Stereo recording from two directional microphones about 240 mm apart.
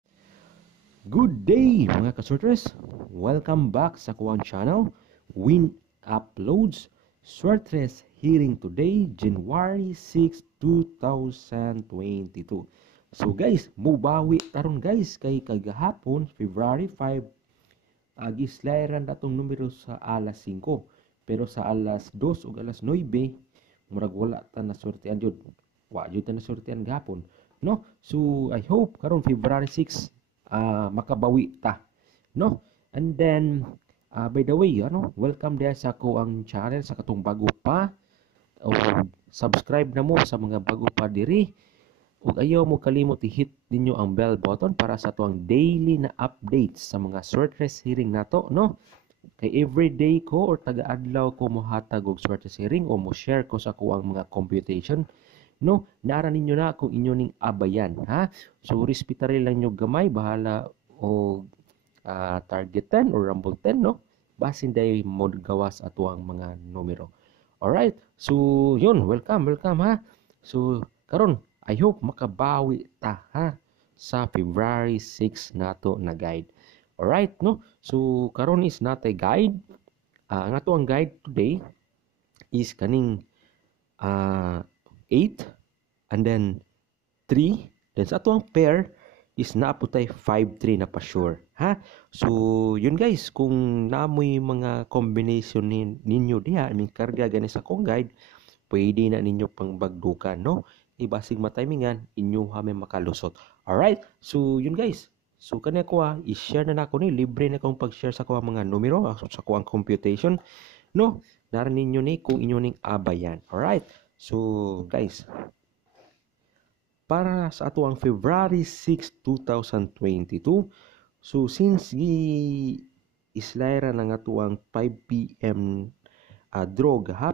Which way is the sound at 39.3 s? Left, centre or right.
Right.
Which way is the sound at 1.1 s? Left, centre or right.
Right.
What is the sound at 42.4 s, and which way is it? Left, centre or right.
Speech, right.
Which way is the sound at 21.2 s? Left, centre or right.
Right.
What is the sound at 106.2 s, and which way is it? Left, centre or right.
Speech, right.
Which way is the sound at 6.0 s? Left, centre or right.
Right.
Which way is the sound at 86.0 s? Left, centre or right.
Right.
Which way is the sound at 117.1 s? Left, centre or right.
Right.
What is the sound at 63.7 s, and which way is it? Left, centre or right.
Speech, right.